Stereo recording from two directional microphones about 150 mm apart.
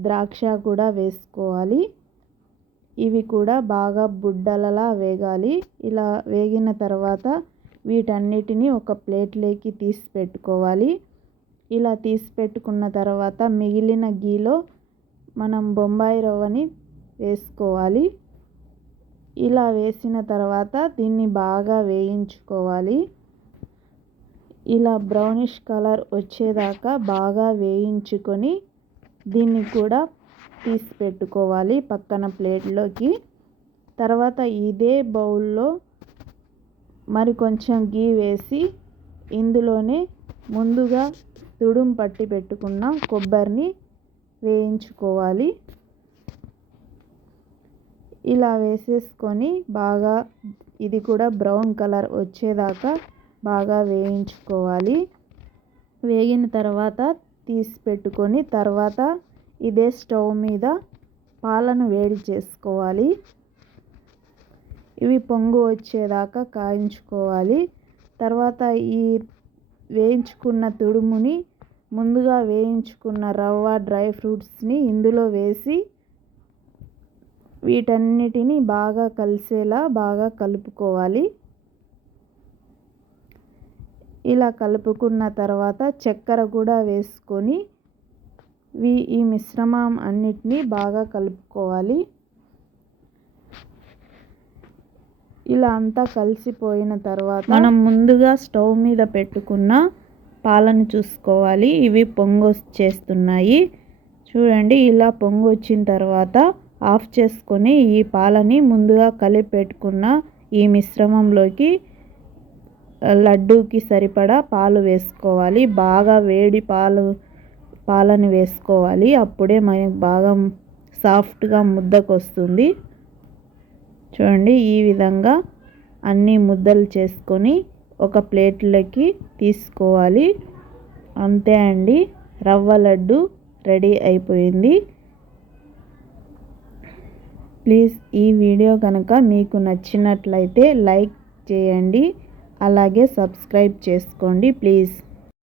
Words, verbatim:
ద్రాక్ష కూడా వేసుకోవాలి. ఇవి కూడా బాగా బుడ్డలలా వేగాలి. ఇలా వేగిన తర్వాత వీటన్నిటిని ఒక ప్లేట్లోకి తీసి పెట్టుకోవాలి. ఇలా తీసి పెట్టుకున్న తర్వాత మిగిలిన గీలో మనం బొంబాయి రవ్వని వేసుకోవాలి. ఇలా వేసిన తర్వాత దీన్ని బాగా వేయించుకోవాలి. ఇలా బ్రౌనిష్ కలర్ వచ్చేదాకా బాగా వేయించుకొని దీన్ని కూడా తీసి పెట్టుకోవాలి పక్కన ప్లేట్లోకి. తర్వాత ఇదే బౌల్లో మరి కొంచెం గీ వేసి ఇందులోనే ముందుగా తుడుం పట్టి పెట్టుకున్న కొబ్బరిని వేయించుకోవాలి. ఇలా వేసేసుకొని బాగా ఇది కూడా బ్రౌన్ కలర్ వచ్చేదాకా బాగా వేయించుకోవాలి. వేగిన తర్వాత తీసి పెట్టుకొని తర్వాత ఇదే స్టవ్ మీద పాలను వేడి చేసుకోవాలి. ఇవి పొంగు వచ్చేదాకా కాయించుకోవాలి. తర్వాత ఈ వేయించుకున్న తుడుముని ముందుగా వేయించుకున్న రవ్వ డ్రై ఫ్రూట్స్ని ఇందులో వేసి వీటన్నిటిని బాగా కలిసేలా బాగా కలుపుకోవాలి. ఇలా కలుపుకున్న తర్వాత చక్కెర కూడా వేసుకొని ఈ మిశ్రమం అన్నిటినీ బాగా కలుపుకోవాలి. ఇలా అంతా కలిసిపోయిన తర్వాత మనం ముందుగా స్టవ్ మీద పెట్టుకున్న పాలను చూసుకోవాలి. ఇవి పొంగు వచ్చేస్తున్నాయి చూడండి. ఇలా పొంగు వచ్చిన తర్వాత ఆఫ్ చేసుకొని ఈ పాలని ముందుగా కలిపి పెట్టుకున్న ఈ మిశ్రమంలోకి లడ్డూకి సరిపడా పాలు వేసుకోవాలి. బాగా వేడి పాలు పాలను వేసుకోవాలి. అప్పుడే మనకి బాగా సాఫ్ట్గా ముద్దకు వస్తుంది. చూడండి ఈ విధంగా అన్ని ముద్దలు చేసుకొని ఒక ప్లేట్లోకి తీసుకోవాలి. అంతే అండి, రవ్వ లడ్డు రెడీ అయిపోయింది. ప్లీజ్ ఈ వీడియో కనుక మీకు నచ్చినట్లయితే లైక్ చేయండి, అలాగే సబ్స్క్రైబ్ చేసుకోండి ప్లీజ్.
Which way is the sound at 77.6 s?
35° right (ahead or behind).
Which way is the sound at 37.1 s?
35° right (ahead or behind).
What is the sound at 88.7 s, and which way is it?
A woman's voice, 30° right (ahead or behind).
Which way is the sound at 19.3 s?
40° right (ahead or behind).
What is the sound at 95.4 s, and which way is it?
A child's voice, 30° right (ahead or behind).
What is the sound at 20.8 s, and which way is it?
Speech, 40° right (ahead or behind).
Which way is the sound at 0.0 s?
45° right (ahead or behind).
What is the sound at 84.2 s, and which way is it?
A woman's voice, 30° right (ahead or behind).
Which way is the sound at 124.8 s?
45° right (ahead or behind).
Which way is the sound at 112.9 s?
45° right (ahead or behind).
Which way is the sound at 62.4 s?
30° right (ahead or behind).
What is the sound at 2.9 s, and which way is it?
A woman's voice, 45° right (ahead or behind).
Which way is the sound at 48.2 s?
35° right (ahead or behind).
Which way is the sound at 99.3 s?
40° right (ahead or behind).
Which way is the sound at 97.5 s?
45° right (ahead or behind).